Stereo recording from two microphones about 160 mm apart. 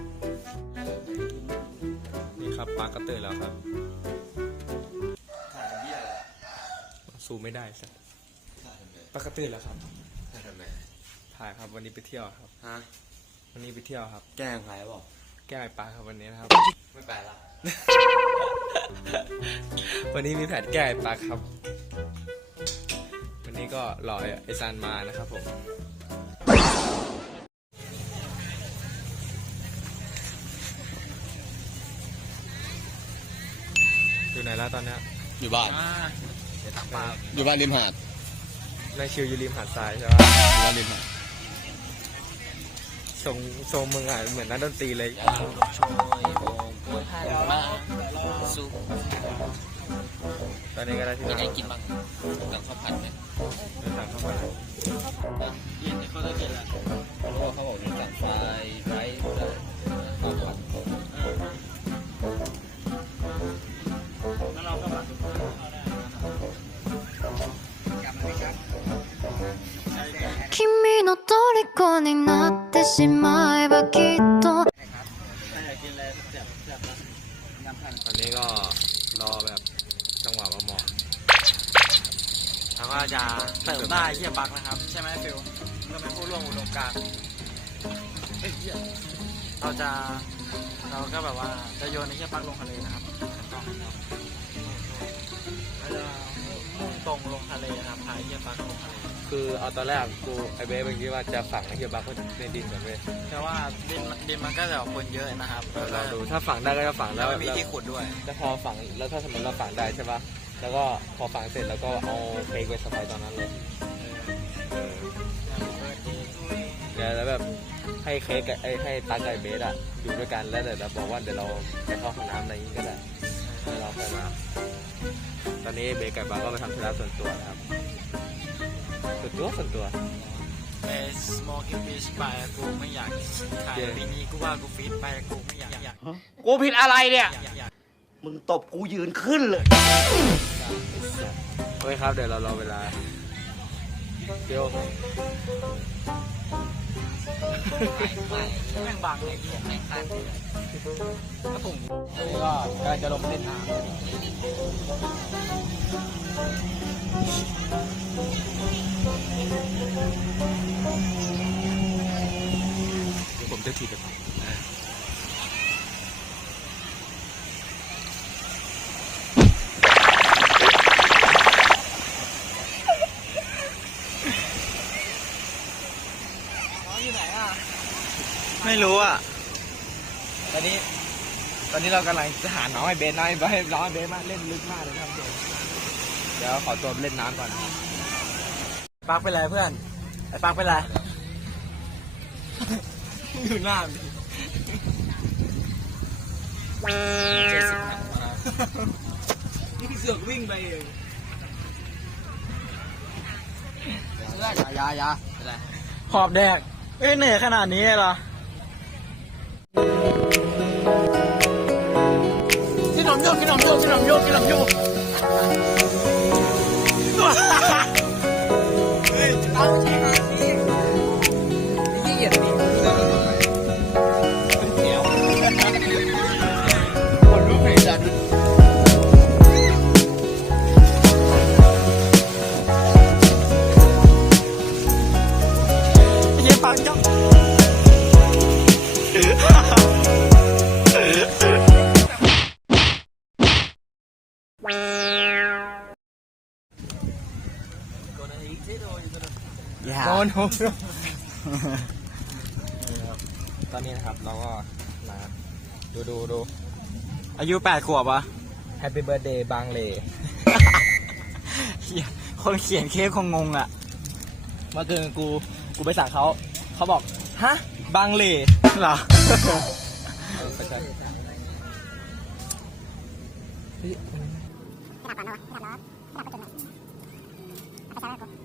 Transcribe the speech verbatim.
นี่ครับปลากระเตยแล้วครับถ่ายทำเบี้ยเลยซูมไม่ได้สักปลากระเตยแล้วครับถ่ายทำไมถ่ายครับวันนี้ไปเที่ยวครับฮะวันนี้ไปเที่ยวครับแกล้งใครบอกแกล้งไอ้ปลาครับวันนี้นะครับไม่ไปละวันนี้มีแผนแกล้งไอ้ปลาครับวันนี้ก็รอไอซานมานะครับผมอยู่ไหนแล้วตอนนี้อยู่บ้านอยู่บ้านริมหาดนายชิวอยู่ริมหาดทรายใช่ไหมอยู่บ้านริมหาดทรงทรงมึงอ่ะเหมือนนักดนตรีเลยตอนนี้ก็ได้ที่ไหนกินบ้างสั่งข้าวผัดไหมสั่งข้าวผัดเย็นเขาได้กินแล้วเพราะว่าเขาบอกสั่งไฟไฟข้าวผัดแล้วเราก็ผัด君の虜になってしまえばきっとตอนนี้ก็รอแบบจังหวะเหมาะแล้วก็จะเติมได้เฮียบักนะครับใช่ไหมฟิลเราเป็นผู้ร่วมอุดมการณ์เราจะเราก็แบบว่าจะโยนไอ้เฮียบักลงทะเลนะครับเราจะมุ่งตรงลงทะเลนะครับพายเฮียบักลงทะเลคือเอาตอนแรกกูไอเบสเมื่อกี้ว่าจะฝังไอเฮียบักในดินก่อนเว้ยแต่ว่าดินดินมันก็จะคนเยอะนะครับเราดูถ้าฝังได้ก็จะฝังแล้วมีที่ขุดด้วยแต่พอฝังแล้วถ้าสมมติเราฝังได้ใช่ปะแล้วก็พอฝังเสร็จแล้วก็เอาเพลงไปสบายตอนนั้นเลยเดี๋ยวแล้วแบบให้เค้กไอให้ตาไก่เบสอะอยู่ด้วยกันแล้วเดี๋ยวเราบอกว่าเดี๋ยวเราไปเข้าห้องน้ำอะไรอย่างนี้ก็ได้แล้วเราค่อยมาตอนนี้เบสกับบักก็ไปทำธุระส่วนตัวนะครับส่วนตัวส่วนตัวไป smoking fish ไปกูไม่อยากขายปีนี้กูว่ากูฟีดไปกูไม่อยากอยากกูผิดอะไรเนี่ยมึงตบกูยืนขึ้นเลยโอเคครับเดี๋ยวเรารอเวลาเดี๋ยวแม่งบังเลยแม่งคันกระถุงนี่ก็กำลังจะลงเล่นน้ำผมจะถีบไปก่อนไม่รู้อ่ะตอนนี้ตอนนี้เรากำลังจะหาน้องไอเบสน้องไอเบสน้องไอเบสมาเล่นลึกมากเลยครับเดี๋ยวขอตัวไปเล่นน้ำก่อนปักเป็นไรเพื่อนไอ้ปักเป็นไรอยู่หน้านี่เสือกวิ่งไปเองเพื่อนยายาเป็นไรหอบแดกเอ้ยเหนื่อยขนาดนี้เหรอกินนมโยกกินนมโยกกินนมโยกกินนมโยกเฮ้ยเอาชี้มาชี้นี่เหยียดนี่เป็นเขียวคนรู้เพลงดันยี่ปังจังโอ้โหตอนนี้นะครับเราก็มาดูดูดูอายุแปดขวบอ่ะ Happy Birthday บางเลคนเขียนเค้กคงงงอ่ะเมื่อคืนกูกูไปสั่งเขาเขาบอกฮะบางเลเหรอ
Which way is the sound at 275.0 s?
10° left (ahead or behind).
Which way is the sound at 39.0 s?
5° right (ahead or behind).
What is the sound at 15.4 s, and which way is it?
Speech, 10° right (ahead or behind).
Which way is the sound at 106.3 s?
15° right (ahead or behind).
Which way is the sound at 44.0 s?
15° left (ahead or behind).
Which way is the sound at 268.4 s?
Centre (ahead or behind).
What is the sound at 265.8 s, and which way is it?
Speech, 20° right (ahead or behind).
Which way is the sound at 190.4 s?
15° left (ahead or behind).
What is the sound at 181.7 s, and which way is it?
Speech, centre (ahead or behind).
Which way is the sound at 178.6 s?
5° left (ahead or behind).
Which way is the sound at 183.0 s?
10° left (ahead or behind).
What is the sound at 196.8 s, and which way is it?
Music, 5° right (ahead or behind).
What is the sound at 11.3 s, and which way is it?
Speech, 15° right (ahead or behind).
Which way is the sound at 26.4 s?
Centre (ahead or behind).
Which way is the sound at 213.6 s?
20° left (ahead or behind).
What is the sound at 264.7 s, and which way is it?
Speech, 30° right (ahead or behind).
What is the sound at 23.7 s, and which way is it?
Speech, centre (ahead or behind).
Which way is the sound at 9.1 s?
25° right (ahead or behind).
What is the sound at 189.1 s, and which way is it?
A man's voice, 20° left (ahead or behind).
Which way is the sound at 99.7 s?
Centre (ahead or behind).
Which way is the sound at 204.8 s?
5° left (ahead or behind).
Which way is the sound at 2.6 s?
10° right (ahead or behind).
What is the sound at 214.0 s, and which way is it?
Speech, centre (ahead or behind).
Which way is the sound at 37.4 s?
65° left (ahead or behind).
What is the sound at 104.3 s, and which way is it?
Speech, 20° left (ahead or behind).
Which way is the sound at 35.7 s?
35° right (ahead or behind).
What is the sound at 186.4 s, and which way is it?
Speech, centre (ahead or behind).